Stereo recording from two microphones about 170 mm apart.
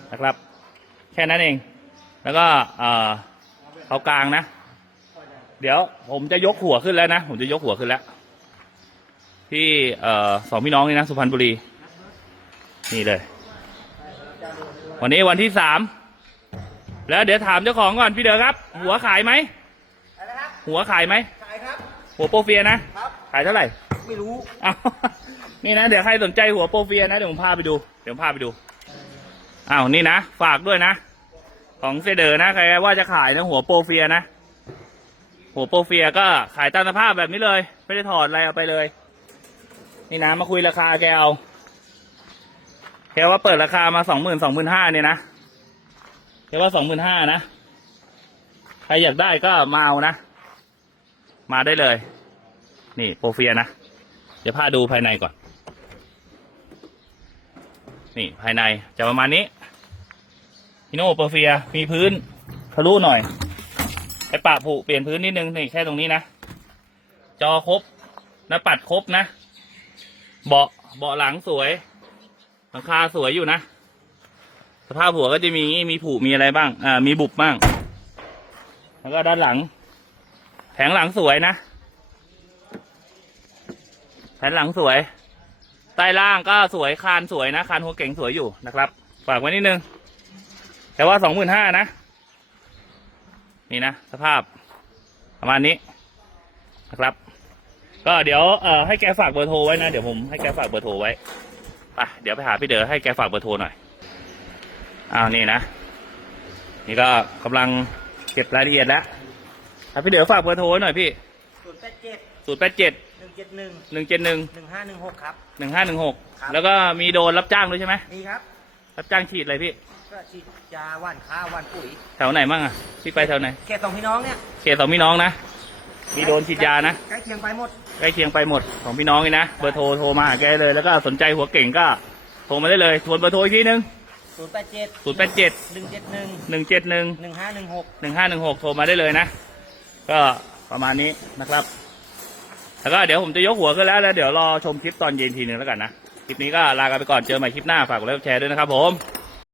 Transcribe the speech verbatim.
นะครับแค่นั้นเองแล้วก็เอ่อเขากลางนะเดี๋ยวผมจะยกหัวขึ้นแล้วนะผมจะยกหัวขึ้นแล้วที่เอ่อสองพี่น้องนี่นะสุพรรณบุรีนี่เลยวันนี้วันที่สามแล้วเดี๋ยวถามเจ้าของก่อนพี่เด๋อครับหัวขายไหมหัวขายไหมขายครับหัวโปรเฟียนะขายเท่าไหร่ไม่รู้อ้าวนี่นะเดี๋ยวใครสนใจหัวโปรเฟียนะเดี๋ยวผมพาไปดูเดี๋ยวพาไปดูอ้าวนี่นะฝากด้วยนะของเสเดอนะใครว่าจะขายนะหัวโปรเฟียนะหัวโปรเฟียก็ขายตามสภาพแบบนี้เลยไม่ได้ถอดอะไรเอาไปเลยนี่นะมาคุยราคาแกเอาแกว่าเปิดราคามาสองหมื่นสองหมื่นห้าเนี่ยนะแกว่าสองหมื่นห้านะใครอยากได้ก็มาเอานะมาได้เลยนี่โปรเฟียนะเดี๋ยวพาดูภายในก่อนนี่ภายในจะประมาณนี้ฮิโน่โปรเฟียมีพื้นทะลุหน่อยไอปะผุเปลี่ยนพื้นนิดนึงนี่แค่ตรงนี้นะจอครบหน้าปัดครบนะเบาะเบาะหลังสวยหลังคาสวยอยู่นะสภาพหัวก็จะมีมีผุมีอะไรบ้างอ่ามีบุบบ้างแล้วก็ด้านหลังแผงหลังสวยนะแผงหลังสวยใต้ล่างก็สวยคานสวยนะคานหัวเก๋งสวยอยู่นะครับฝากไว้นิดนึงแต่ว่าสองหมื่นห้านะนี่นะสภาพประมาณนี้นะครับก็เดี๋ยวเอ่อให้แกฝากเบอร์โทรไว้นะเดี๋ยวผมให้แกฝากเบอร์โทรไว้ไปเดี๋ยวไปหาพี่เด๋อให้แกฝากเบอร์โทรหน่อยอ้าวนี่นะนี่ก็กำลังเก็บรายละเอียดแล้วพี่เด๋อฝากเบอร์โทรหน่อยพี่ศูนย์แปดเจ็ดศูนย์แปดเจ็ดหนึ่งเจ็ดหนึ่งหนึ่งเจ็ดหนึ่งหนึ่งห้าหนึ่งหกครับหนึ่งห้าหนึ่งหกแล้วก็มีโดนรับจ้างด้วยใช่ไหมมีครับรับจ้างฉีดอะไรพี่ก็ฉีดยาหว่านข้าวหว่านปุ๋ยแถวไหนมั่งอ่ะพี่ไปแถวไหนเขตสองพี่น้องเนี่ยเขตสองพี่น้องนะมีโดนฉีดยานะใกล้เคียงไปหมดใกล้เคียงไปหมดของพี่น้องนี่นะเบอร์โทรโทรมาแกเลยแล้วก็สนใจหัวเก่งก็โทรมาได้เลยทวนเบอร์โทรอีกทีนึงศูนย์แปดเจ็ดศูนย์แปดเจ็ดหนึ่งเจ็ดหนึ่งหนึ่งเจ็ดหนึ่งหนึ่งห้าหนึ่งหกหนึ่งห้าหนึ่งหกโทรมาได้เลยนะก็ประมาณนี้นะครับแล้วก็เดี๋ยวผมจะยกหัวขึ้นแล้วแล้วเดี๋ยวรอชมคลิปตอนเย็นทีนึงแล้วกันนะคลิปนี้ก็ลากันไปก่อนเจอใหม่คลิปหน้าฝากกดไลค์กดแชร์ด้วยนะครับผม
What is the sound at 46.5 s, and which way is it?
Speech, 45° left (ahead or behind).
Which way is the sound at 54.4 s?
30° left (ahead or behind).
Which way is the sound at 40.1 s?
20° left (ahead or behind).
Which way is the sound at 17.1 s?
Centre (ahead or behind).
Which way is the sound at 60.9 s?
Centre (ahead or behind).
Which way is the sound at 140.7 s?
20° left (ahead or behind).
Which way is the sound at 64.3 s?
Centre (ahead or behind).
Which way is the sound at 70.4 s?
Centre (ahead or behind).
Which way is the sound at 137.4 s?
Centre (ahead or behind).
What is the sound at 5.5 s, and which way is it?
A man's voice, 15° left (ahead or behind).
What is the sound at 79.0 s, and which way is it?
Speech, 35° left (ahead or behind).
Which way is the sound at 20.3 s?
5° left (ahead or behind).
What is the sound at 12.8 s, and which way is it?
Speech, 5° left (ahead or behind).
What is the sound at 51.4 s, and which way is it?
A man's voice, 15° left (ahead or behind).